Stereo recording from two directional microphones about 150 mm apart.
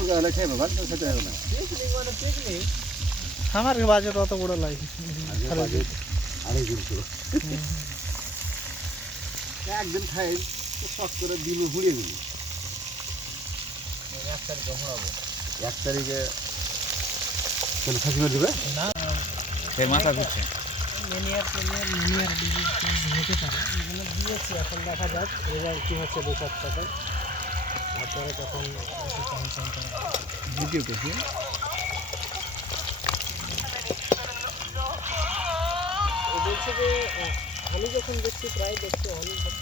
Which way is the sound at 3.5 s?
5° left (ahead or behind).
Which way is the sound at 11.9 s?
50° right (ahead or behind).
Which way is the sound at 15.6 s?
20° right (ahead or behind).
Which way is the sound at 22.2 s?
35° left (ahead or behind).